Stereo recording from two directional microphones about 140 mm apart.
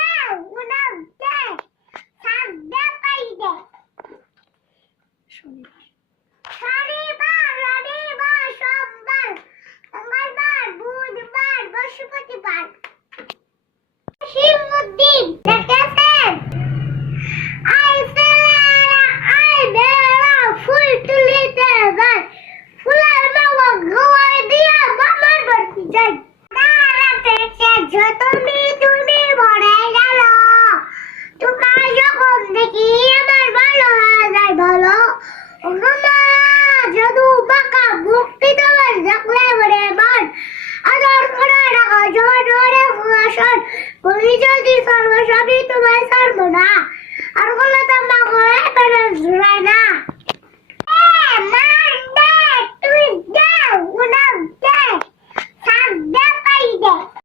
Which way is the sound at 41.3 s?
5° left (ahead or behind).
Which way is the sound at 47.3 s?
5° left (ahead or behind).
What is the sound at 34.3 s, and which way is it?
Child singing, 15° left (ahead or behind).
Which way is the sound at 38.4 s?
10° left (ahead or behind).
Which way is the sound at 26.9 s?
Centre (ahead or behind).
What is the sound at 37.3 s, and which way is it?
Child singing, 20° left (ahead or behind).